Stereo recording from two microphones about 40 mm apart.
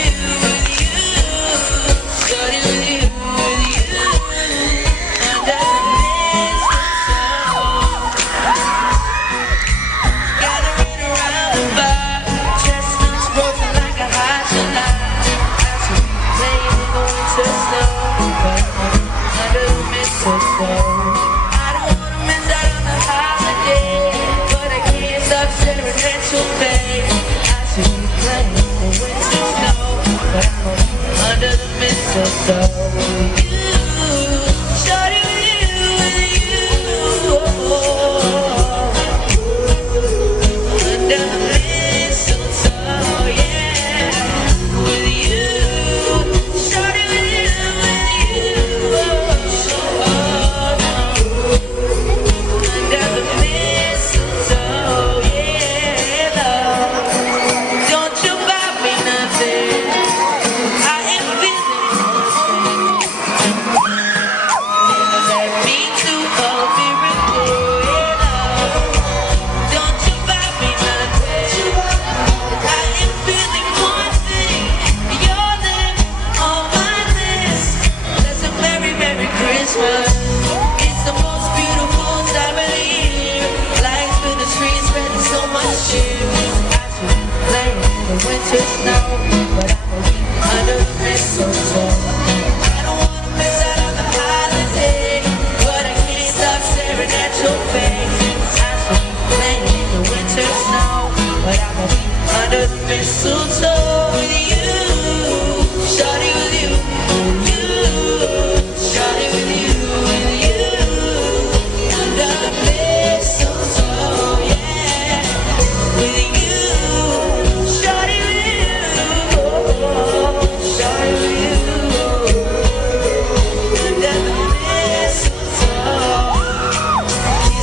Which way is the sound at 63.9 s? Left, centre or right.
Right.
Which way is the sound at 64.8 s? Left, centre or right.
Left.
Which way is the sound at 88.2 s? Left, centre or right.
Left.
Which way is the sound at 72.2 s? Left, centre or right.
Left.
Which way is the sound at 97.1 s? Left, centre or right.
Right.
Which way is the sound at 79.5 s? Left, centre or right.
Left.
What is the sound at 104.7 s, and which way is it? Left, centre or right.
Music, centre.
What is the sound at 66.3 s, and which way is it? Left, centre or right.
Music, centre.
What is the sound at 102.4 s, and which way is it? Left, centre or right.
Music, right.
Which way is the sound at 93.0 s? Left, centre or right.
Left.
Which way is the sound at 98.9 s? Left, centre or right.
Left.